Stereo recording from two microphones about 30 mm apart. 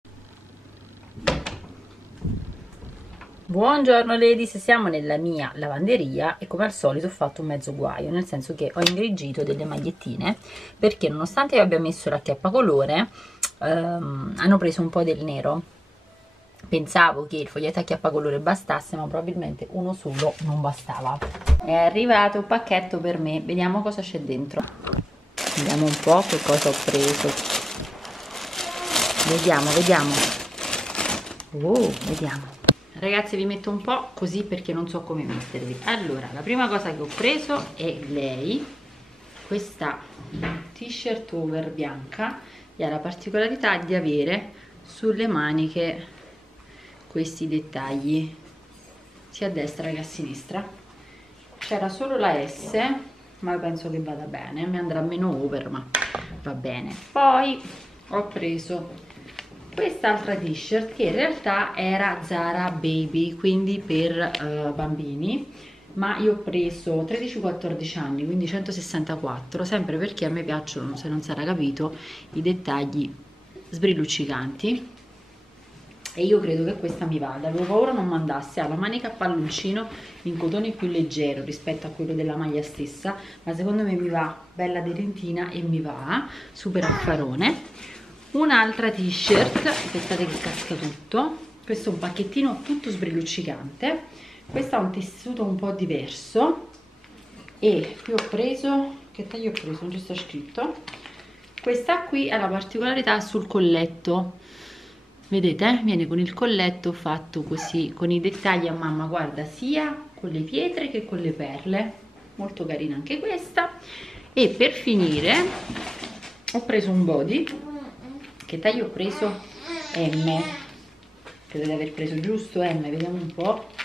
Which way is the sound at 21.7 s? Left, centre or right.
Centre.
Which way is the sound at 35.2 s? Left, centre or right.
Left.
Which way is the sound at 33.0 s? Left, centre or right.
Centre.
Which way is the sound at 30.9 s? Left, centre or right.
Left.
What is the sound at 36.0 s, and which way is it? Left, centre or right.
Speech, centre.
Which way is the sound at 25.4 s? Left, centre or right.
Centre.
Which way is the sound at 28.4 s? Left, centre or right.
Centre.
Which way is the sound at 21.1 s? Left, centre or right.
Centre.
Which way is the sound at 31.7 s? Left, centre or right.
Centre.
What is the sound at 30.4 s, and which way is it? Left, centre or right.
Crumpling, centre.